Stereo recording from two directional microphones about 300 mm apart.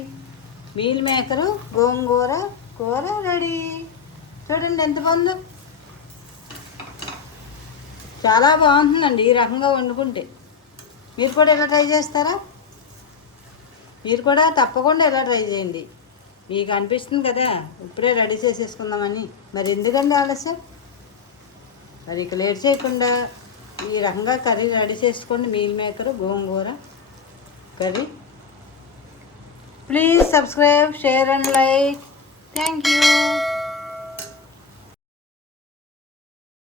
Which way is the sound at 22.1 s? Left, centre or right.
Centre.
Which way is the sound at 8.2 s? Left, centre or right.
Centre.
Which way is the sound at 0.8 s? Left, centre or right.
Centre.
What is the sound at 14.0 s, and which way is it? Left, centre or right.
A woman's voice, centre.